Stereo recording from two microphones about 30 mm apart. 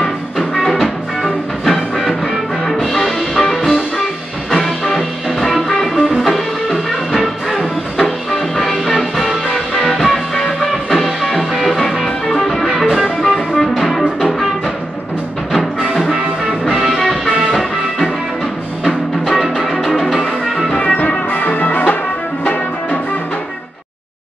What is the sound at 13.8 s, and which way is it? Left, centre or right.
Music, centre.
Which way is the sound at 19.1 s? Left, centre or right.
Centre.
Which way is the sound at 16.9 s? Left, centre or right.
Centre.